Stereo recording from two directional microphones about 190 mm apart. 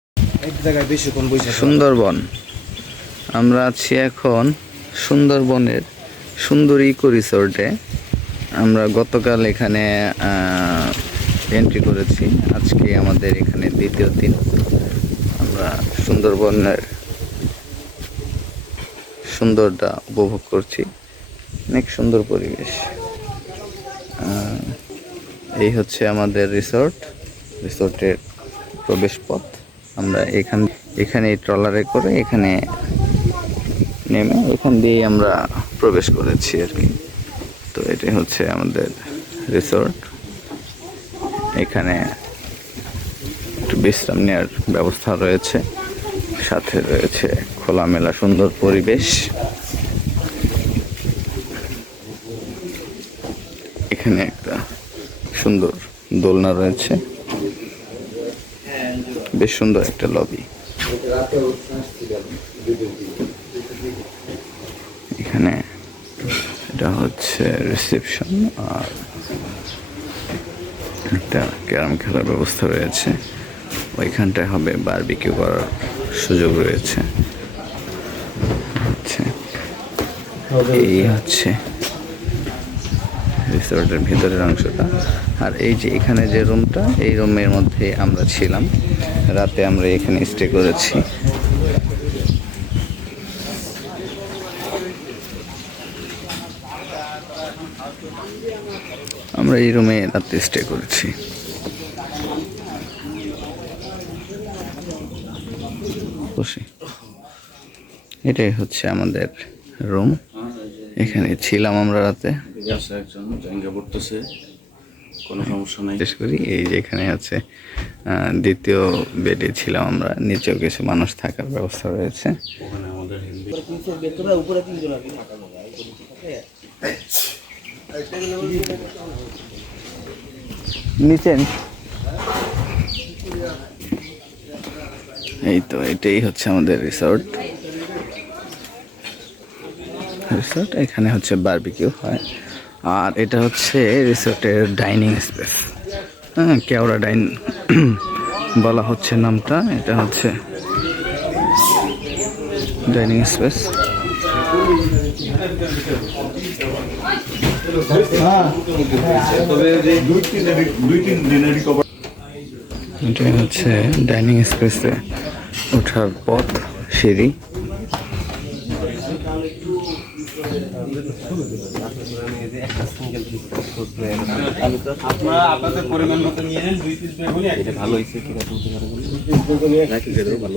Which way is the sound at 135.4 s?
Centre (ahead or behind).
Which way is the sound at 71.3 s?
10° right (ahead or behind).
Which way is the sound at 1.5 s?
Centre (ahead or behind).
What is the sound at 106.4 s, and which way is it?
Dog, 5° left (ahead or behind).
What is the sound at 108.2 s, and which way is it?
Speech, 5° right (ahead or behind).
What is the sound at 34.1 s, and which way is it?
Speech, 10° right (ahead or behind).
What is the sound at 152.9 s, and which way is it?
Speech, 15° right (ahead or behind).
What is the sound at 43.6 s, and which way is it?
Speech, 5° left (ahead or behind).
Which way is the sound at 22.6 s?
15° right (ahead or behind).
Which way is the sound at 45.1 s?
Centre (ahead or behind).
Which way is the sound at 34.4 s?
25° right (ahead or behind).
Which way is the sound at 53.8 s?
Centre (ahead or behind).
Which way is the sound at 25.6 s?
Centre (ahead or behind).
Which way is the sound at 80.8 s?
5° right (ahead or behind).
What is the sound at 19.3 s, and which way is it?
Speech, centre (ahead or behind).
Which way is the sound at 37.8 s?
5° right (ahead or behind).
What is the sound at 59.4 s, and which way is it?
Speech, 5° left (ahead or behind).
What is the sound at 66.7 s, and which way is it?
Speech, 5° right (ahead or behind).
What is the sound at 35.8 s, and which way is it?
Speech, centre (ahead or behind).